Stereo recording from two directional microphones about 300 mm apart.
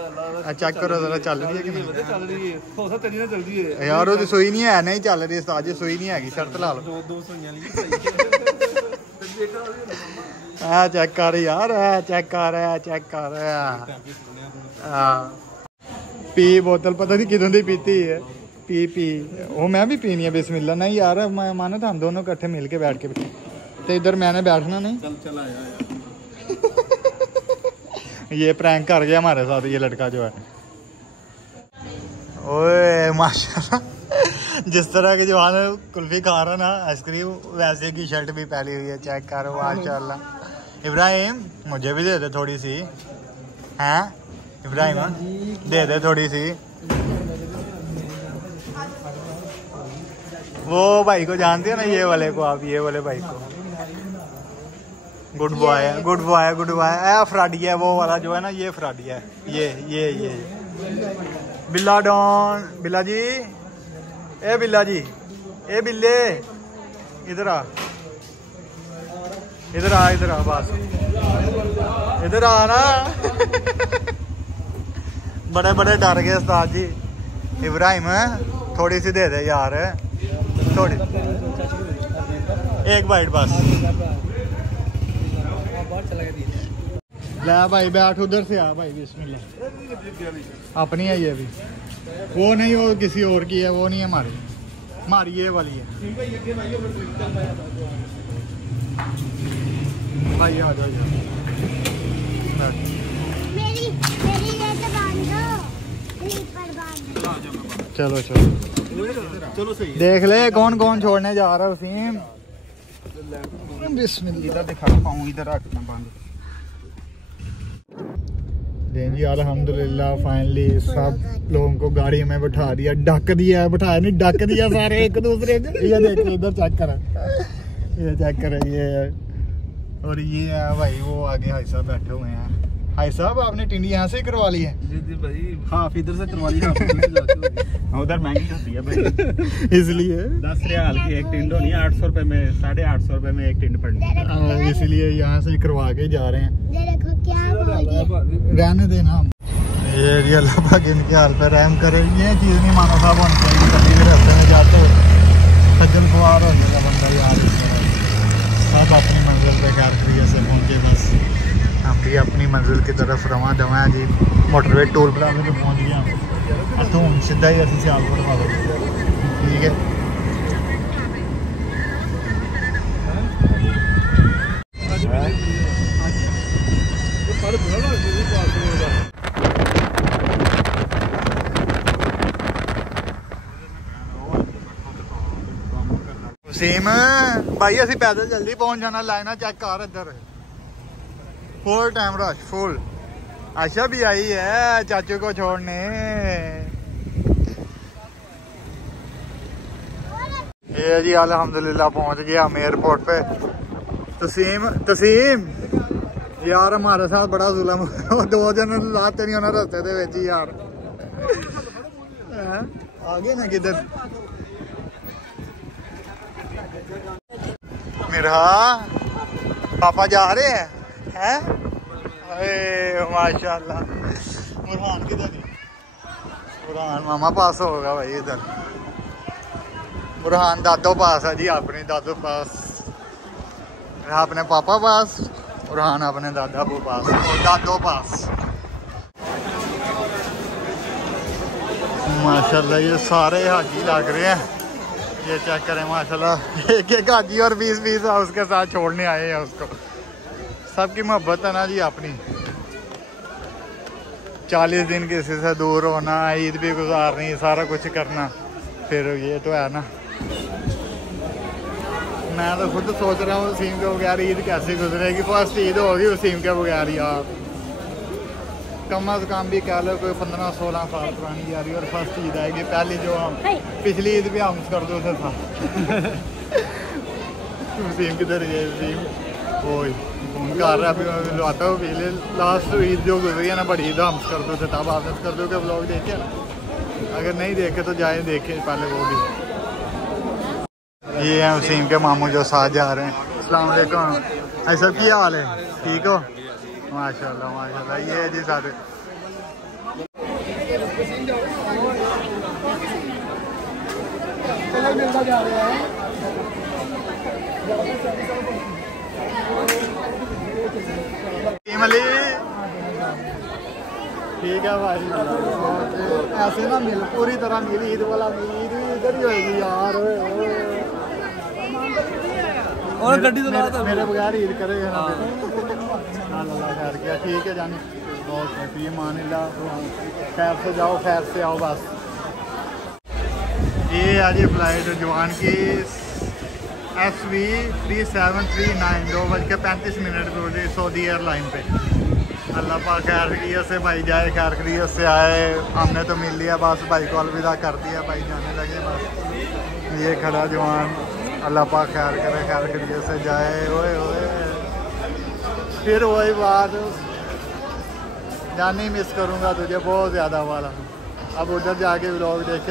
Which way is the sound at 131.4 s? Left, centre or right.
Centre.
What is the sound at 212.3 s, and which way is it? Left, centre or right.
Speech, centre.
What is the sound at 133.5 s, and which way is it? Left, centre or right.
Speech, centre.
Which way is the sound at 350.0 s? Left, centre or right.
Centre.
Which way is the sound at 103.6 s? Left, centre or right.
Centre.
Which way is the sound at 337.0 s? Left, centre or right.
Centre.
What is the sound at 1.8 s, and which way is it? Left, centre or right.
Speech, right.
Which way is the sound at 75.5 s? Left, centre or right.
Centre.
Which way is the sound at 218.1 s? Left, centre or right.
Centre.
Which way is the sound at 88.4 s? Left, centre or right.
Right.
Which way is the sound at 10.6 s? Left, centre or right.
Centre.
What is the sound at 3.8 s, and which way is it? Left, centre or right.
Speech, centre.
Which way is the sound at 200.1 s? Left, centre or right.
Centre.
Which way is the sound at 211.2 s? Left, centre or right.
Centre.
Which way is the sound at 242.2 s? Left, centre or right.
Centre.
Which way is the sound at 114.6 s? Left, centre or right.
Centre.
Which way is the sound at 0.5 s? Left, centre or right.
Centre.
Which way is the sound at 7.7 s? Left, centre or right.
Centre.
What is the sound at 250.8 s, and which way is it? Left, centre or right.
Speech, centre.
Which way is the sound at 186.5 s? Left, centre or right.
Centre.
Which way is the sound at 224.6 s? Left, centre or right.
Right.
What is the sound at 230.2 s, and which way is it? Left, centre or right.
Speech, centre.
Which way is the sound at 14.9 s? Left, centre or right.
Centre.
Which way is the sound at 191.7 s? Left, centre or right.
Centre.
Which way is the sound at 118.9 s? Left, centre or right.
Centre.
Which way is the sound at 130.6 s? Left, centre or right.
Centre.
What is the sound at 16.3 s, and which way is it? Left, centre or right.
Speech, centre.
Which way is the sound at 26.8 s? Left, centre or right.
Centre.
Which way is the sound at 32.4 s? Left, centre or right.
Centre.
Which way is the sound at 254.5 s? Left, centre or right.
Centre.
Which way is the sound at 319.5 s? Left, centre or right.
Centre.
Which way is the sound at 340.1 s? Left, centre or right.
Centre.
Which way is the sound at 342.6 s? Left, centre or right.
Centre.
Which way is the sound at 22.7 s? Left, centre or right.
Centre.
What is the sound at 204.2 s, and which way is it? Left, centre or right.
A man's voice, centre.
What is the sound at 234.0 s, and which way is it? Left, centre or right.
Speech, centre.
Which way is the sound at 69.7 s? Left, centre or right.
Centre.